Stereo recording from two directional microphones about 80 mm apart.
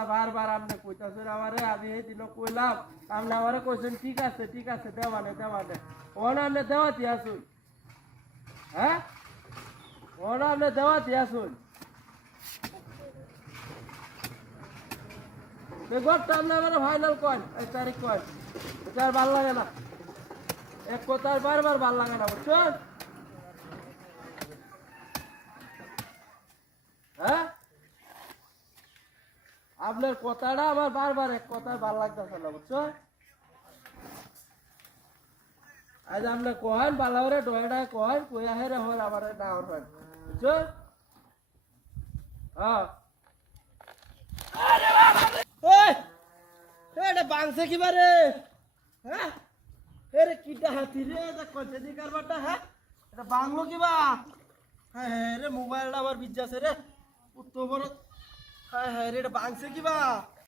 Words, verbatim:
বারবার আপনি কইতাছেন আমারে, আমি এই দিন কইলাম, আপনি আমারে কইছেন ঠিক আছে ঠিক আছে দেওয়ানে দেওয়ানে, ওনার দেওয়াতে আসুন, হ্যাঁ ওনার দেওয়াতে আসুন, ঘরটা আপনি আমার ফাইনাল করেন, এক তারিখ করেন, এটা আর ভাল লাগে না, এক কথার বারবার ভাল লাগে না, বুঝছেন? হ্যাঁ আপনার কথাটা আমার বারবার এক কথার ভাল লাগতেছে না, বুঝছো? আজ আপনি কহেন বালাওরে ডয়টা কহেন কইয়া হেরে হল আমার ডাউন হয়, বুঝছো? হ্যাঁ এটা বাংছে কিবারে, হ্যাঁ এরে কিটা হাতি রে কচেদি কারবারটা, হ্যাঁ এটা বাংলো কিবা, হ্যাঁ রে মোবাইলটা আবার বিজ্জাছে রে উত্তর বড়, হ্যাঁ হ্যাঁ রে এটা বাংছে কিবা।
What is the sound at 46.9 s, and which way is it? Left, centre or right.
A man's voice, centre.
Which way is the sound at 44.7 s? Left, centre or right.
Right.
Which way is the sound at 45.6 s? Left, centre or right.
Centre.